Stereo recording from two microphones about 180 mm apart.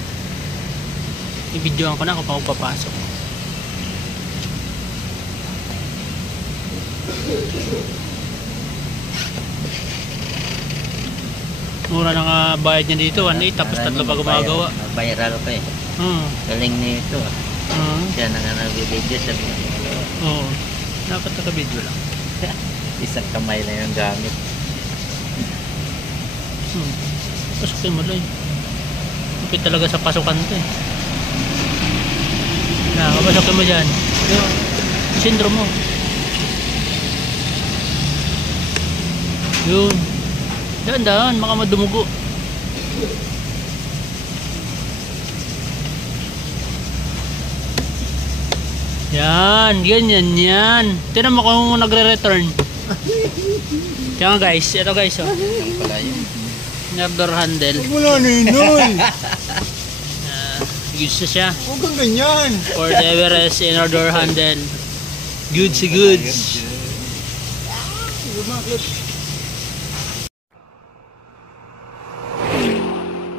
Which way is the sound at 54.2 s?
15° right (ahead or behind).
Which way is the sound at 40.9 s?
20° right (ahead or behind).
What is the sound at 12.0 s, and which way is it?
Speech, 20° right (ahead or behind).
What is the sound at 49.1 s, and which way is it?
Speech, 20° right (ahead or behind).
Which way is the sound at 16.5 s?
5° right (ahead or behind).